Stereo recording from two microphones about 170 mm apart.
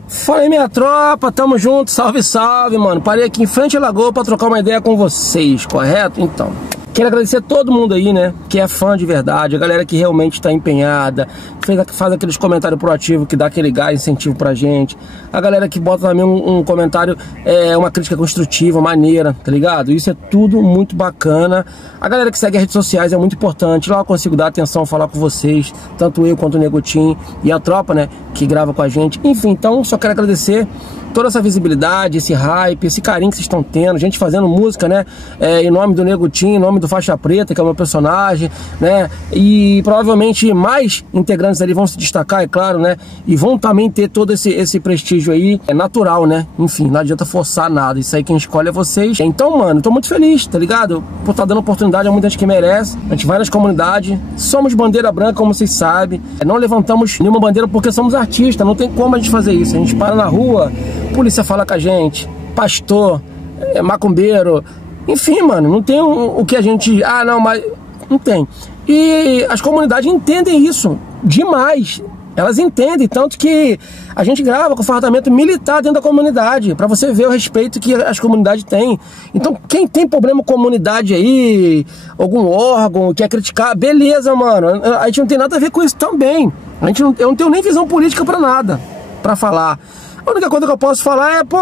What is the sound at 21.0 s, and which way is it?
Speech, centre (ahead or behind).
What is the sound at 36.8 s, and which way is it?
Speech, 10° left (ahead or behind).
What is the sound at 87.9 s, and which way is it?
Speech, centre (ahead or behind).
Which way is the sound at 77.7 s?
25° left (ahead or behind).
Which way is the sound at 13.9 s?
25° left (ahead or behind).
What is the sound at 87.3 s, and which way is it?
Speech, 25° left (ahead or behind).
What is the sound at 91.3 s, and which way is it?
Speech, 25° left (ahead or behind).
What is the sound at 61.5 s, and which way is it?
Speech, 5° left (ahead or behind).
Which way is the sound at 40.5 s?
Centre (ahead or behind).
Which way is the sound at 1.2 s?
20° left (ahead or behind).